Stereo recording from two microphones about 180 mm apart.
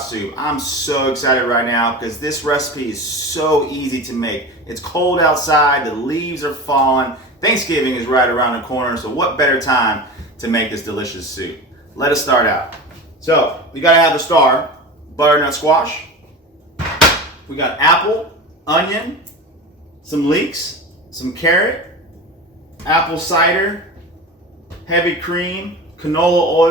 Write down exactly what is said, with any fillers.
soup. I'm so excited right now because this recipe is so easy to make. It's cold outside, the leaves are falling, Thanksgiving is right around the corner, so what better time to make this delicious soup? Let us start out. So we gotta have the star, butternut squash. We got apple, onion, some leeks, some carrot, apple cider, heavy cream, canola oil,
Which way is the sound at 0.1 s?
20° left (ahead or behind).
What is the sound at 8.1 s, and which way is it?
Speech, 20° left (ahead or behind).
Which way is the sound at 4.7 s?
20° left (ahead or behind).